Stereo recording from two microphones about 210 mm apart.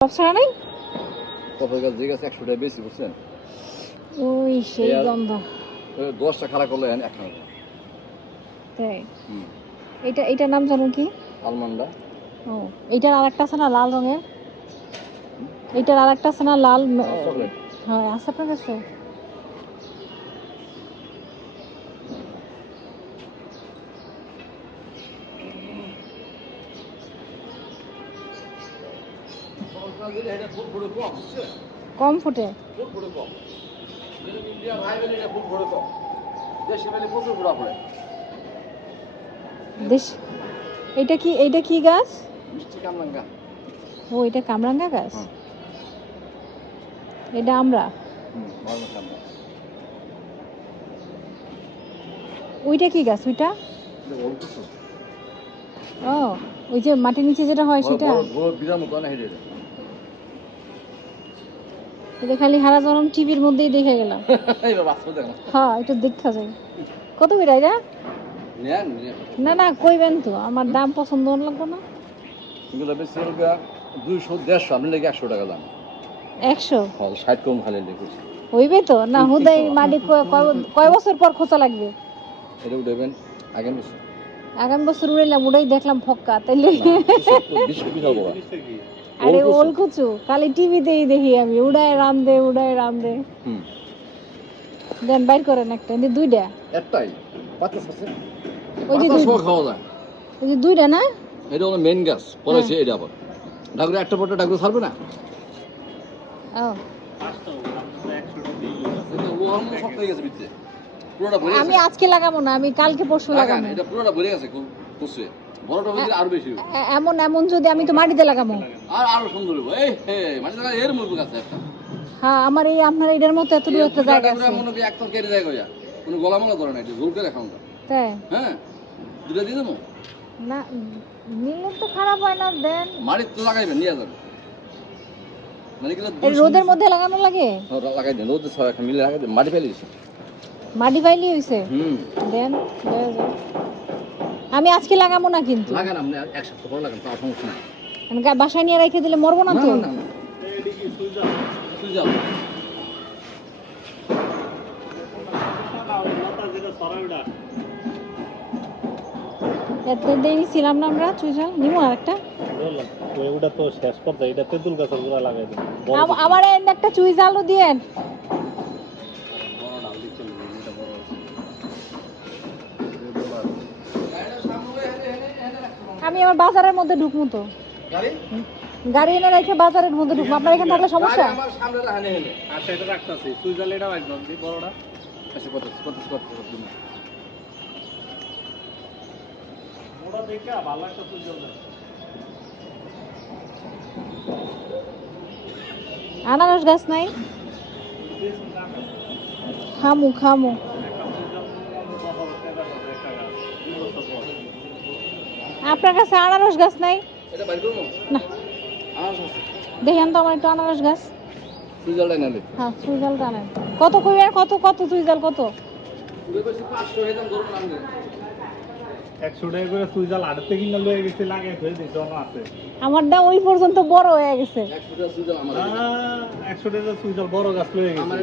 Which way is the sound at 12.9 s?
15° right (ahead or behind).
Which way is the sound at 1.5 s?
15° left (ahead or behind).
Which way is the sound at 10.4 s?
25° right (ahead or behind).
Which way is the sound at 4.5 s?
15° right (ahead or behind).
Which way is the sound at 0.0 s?
15° left (ahead or behind).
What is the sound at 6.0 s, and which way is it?
Speech, 15° left (ahead or behind).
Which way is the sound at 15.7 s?
15° right (ahead or behind).